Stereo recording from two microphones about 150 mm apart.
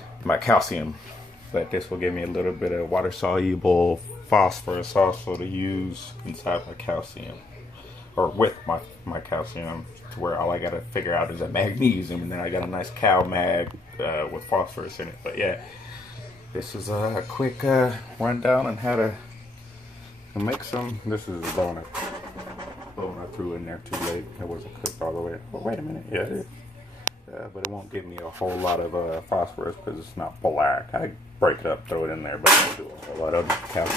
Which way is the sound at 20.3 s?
5° left (ahead or behind).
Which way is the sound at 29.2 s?
20° left (ahead or behind).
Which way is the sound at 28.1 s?
10° right (ahead or behind).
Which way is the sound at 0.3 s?
5° left (ahead or behind).